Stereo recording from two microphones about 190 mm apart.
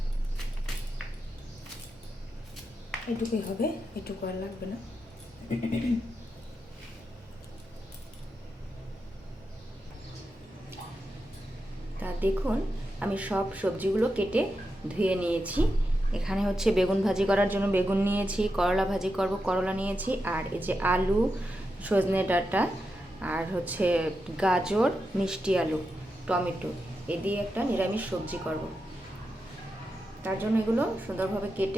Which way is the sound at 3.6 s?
50° left (ahead or behind).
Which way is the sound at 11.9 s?
10° right (ahead or behind).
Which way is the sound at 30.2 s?
10° right (ahead or behind).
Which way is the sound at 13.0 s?
5° right (ahead or behind).